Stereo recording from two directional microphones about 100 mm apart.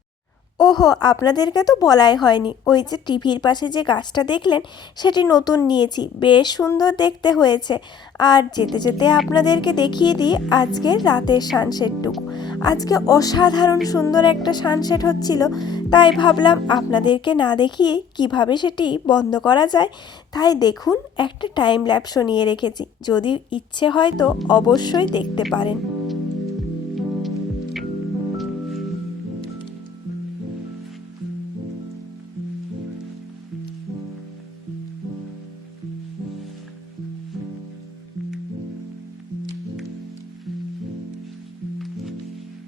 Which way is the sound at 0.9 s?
40° left (ahead or behind).